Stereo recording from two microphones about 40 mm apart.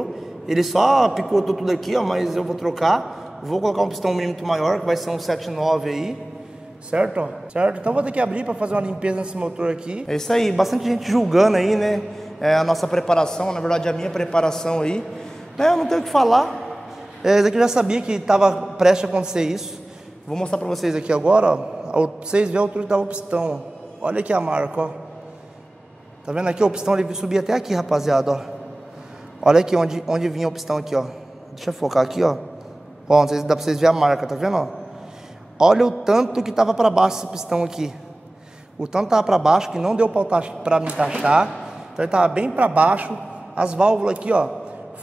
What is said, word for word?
Ele só picotou tudo aqui, ó, mas eu vou trocar. Vou colocar um pistão um milímetro maior, que vai ser um sete nove aí. Certo? Ó, certo? Então vou ter que abrir para fazer uma limpeza nesse motor aqui. É isso aí, bastante gente julgando aí, né? É, a nossa preparação, na verdade a minha preparação aí. Né, eu não tenho o que falar. É, esse aqui eu já sabia que estava prestes a acontecer isso. Vou mostrar para vocês aqui agora, ó. Pra vocês verem a altura que dava o pistão, ó. Olha aqui a marca, ó. Tá vendo aqui? O pistão ele subia até aqui, rapaziada, ó. Olha aqui onde, onde vinha o pistão aqui, ó. Deixa eu focar aqui, ó. Ó, dá pra vocês verem a marca, tá vendo, ó? Olha o tanto que tava para baixo esse pistão aqui. O tanto tava para baixo que não deu para me taxar. Então ele tava bem para baixo. As válvulas aqui, ó,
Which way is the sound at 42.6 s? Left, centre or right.
Right.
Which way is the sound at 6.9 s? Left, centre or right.
Right.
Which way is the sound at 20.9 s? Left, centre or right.
Right.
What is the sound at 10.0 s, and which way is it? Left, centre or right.
A man's voice, centre.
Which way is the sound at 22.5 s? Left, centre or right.
Right.